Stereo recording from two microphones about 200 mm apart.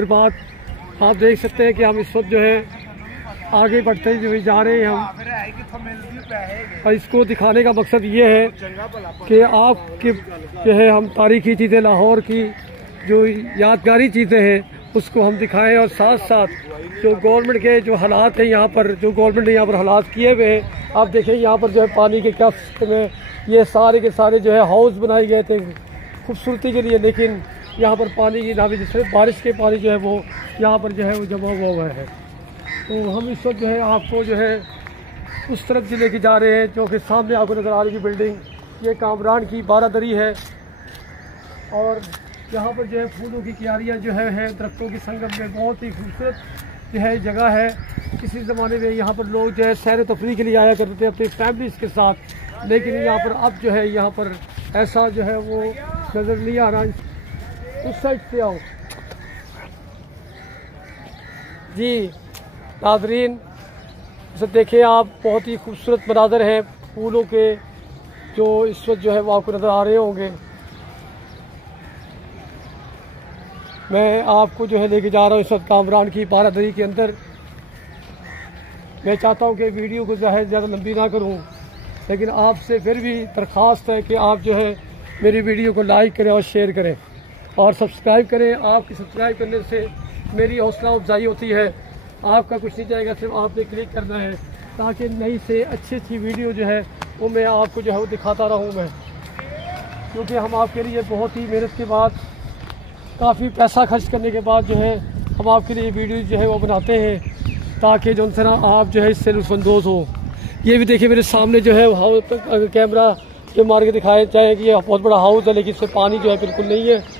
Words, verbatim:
बात आप देख सकते हैं कि हम इस वक्त जो है आगे बढ़ते हुए जा रहे हैं हम, और इसको दिखाने का मकसद ये है कि आपके जो है हम तारीखी चीज़ें लाहौर की जो यादगारी चीज़ें हैं उसको हम दिखाएं, और साथ साथ जो गवर्नमेंट के जो हालात हैं यहाँ पर, जो गवर्नमेंट ने यहाँ पर हालात किए हुए हैं। आप देखें यहाँ पर जो है पानी के क्या सिस्टम है, ये सारे के सारे जो है हाउस बनाए गए थे खूबसूरती के लिए, लेकिन यहाँ पर पानी की नावी जिससे बारिश के पानी जो है वो यहाँ पर जो है वो जमा हुआ हुआ है। तो हम इस वक्त जो है आपको जो है उस तरफ से लेके जा रहे हैं जो कि सामने आपको नज़र आ रही है बिल्डिंग, ये कामरान की बारादरी है, और यहाँ पर जो है फूलों की क्यारियाँ जो है है दरख्तों की संगम में बहुत ही खूबसूरत जो है जगह है। किसी ज़माने में यहाँ पर लोग जो है सैर तफरीह के लिए आया करते थे अपनी फैमिलीज़ के साथ, लेकिन यहाँ पर अब जो है यहाँ पर ऐसा जो है वो नज़र नहीं आ रहा। उस साइड से आओ जी नाज़रीन, जैसे देखें आप, बहुत ही खूबसूरत मनाज़र हैं फूलों के जो इस वक्त जो है वो आपको नज़र आ रहे होंगे। मैं आपको जो है लेके जा रहा हूँ इस वक्त कामरान की बारादरी के अंदर। मैं चाहता हूँ कि वीडियो को जो है ज़्यादा लंबी ना करूँ, लेकिन आपसे फिर भी दरख्वास्त है कि आप जो है मेरी वीडियो को लाइक करें और शेयर करें और सब्सक्राइब करें। आपकी सब्सक्राइब करने से मेरी हौसला अफजाई होती है, आपका कुछ नहीं जाएगा, सिर्फ आपने क्लिक करना है ताकि नई से अच्छी अच्छी वीडियो जो है वो मैं आपको जो है वो दिखाता रहूँ मैं, क्योंकि हम आपके लिए बहुत ही मेहनत के बाद, काफ़ी पैसा खर्च करने के बाद जो है हम आपके लिए वीडियो जो है वो बनाते हैं ताकि जो है आप जो है इससे लुत्फ़अंदोज़ हो। ये भी देखिए मेरे सामने जो है हाउस तक अगर कैमरा जो मार के दिखाया चाहे कि ये बहुत बड़ा हाउस है, लेकिन इससे पानी जो है बिल्कुल नहीं है।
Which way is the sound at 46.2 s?
45° right (ahead or behind).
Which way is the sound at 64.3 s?
5° right (ahead or behind).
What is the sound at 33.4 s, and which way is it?
A man's voice, 35° right (ahead or behind).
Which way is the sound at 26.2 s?
35° right (ahead or behind).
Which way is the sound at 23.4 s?
25° right (ahead or behind).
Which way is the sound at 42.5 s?
45° right (ahead or behind).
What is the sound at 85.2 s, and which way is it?
A man's voice, 50° right (ahead or behind).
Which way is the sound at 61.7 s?
10° right (ahead or behind).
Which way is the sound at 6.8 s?
55° right (ahead or behind).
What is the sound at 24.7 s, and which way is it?
Speech, 30° right (ahead or behind).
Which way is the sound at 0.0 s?
45° right (ahead or behind).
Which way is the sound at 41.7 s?
35° right (ahead or behind).